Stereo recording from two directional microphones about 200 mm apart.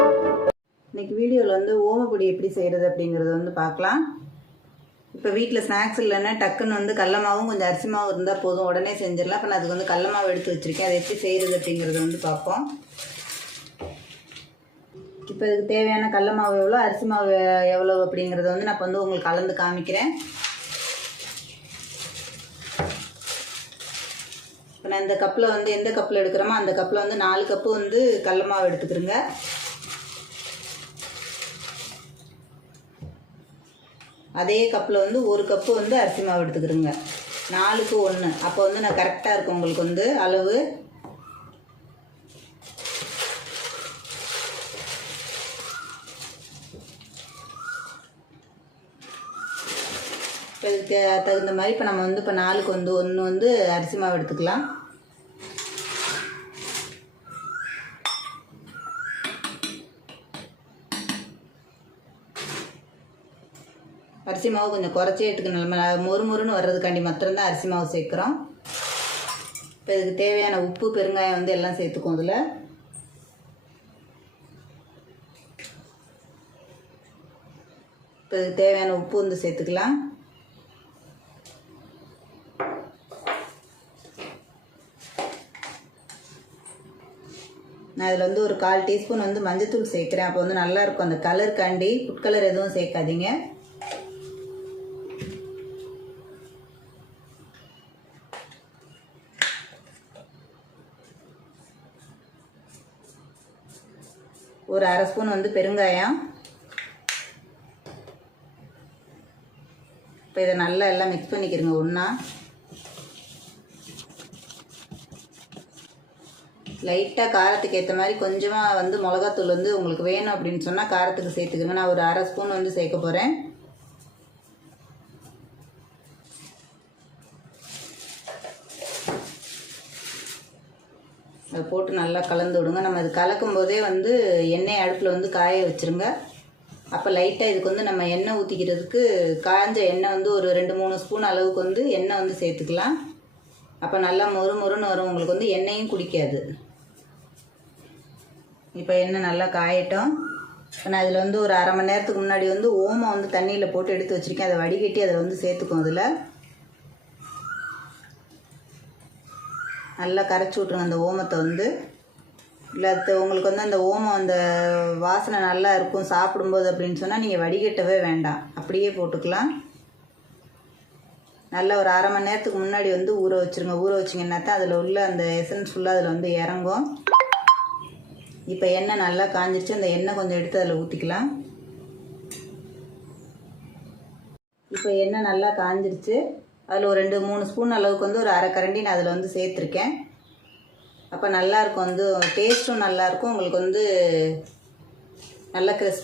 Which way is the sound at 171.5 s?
15° left (ahead or behind).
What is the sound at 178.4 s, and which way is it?
A woman's voice, 20° left (ahead or behind).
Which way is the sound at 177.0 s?
45° right (ahead or behind).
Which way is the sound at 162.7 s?
15° left (ahead or behind).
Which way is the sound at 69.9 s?
30° left (ahead or behind).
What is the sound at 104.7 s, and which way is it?
Speech, 10° left (ahead or behind).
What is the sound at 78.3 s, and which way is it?
Speech, 20° left (ahead or behind).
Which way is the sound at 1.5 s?
25° left (ahead or behind).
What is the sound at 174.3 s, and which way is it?
Speech, 15° left (ahead or behind).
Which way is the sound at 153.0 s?
15° left (ahead or behind).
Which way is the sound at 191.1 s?
20° left (ahead or behind).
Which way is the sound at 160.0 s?
15° left (ahead or behind).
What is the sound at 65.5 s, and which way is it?
Speech, 25° left (ahead or behind).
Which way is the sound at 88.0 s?
20° left (ahead or behind).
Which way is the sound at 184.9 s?
20° left (ahead or behind).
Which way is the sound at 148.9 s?
Centre (ahead or behind).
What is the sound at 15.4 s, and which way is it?
A woman's voice, 10° left (ahead or behind).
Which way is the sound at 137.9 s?
25° left (ahead or behind).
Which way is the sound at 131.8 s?
30° left (ahead or behind).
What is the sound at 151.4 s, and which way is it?
Speech, 5° left (ahead or behind).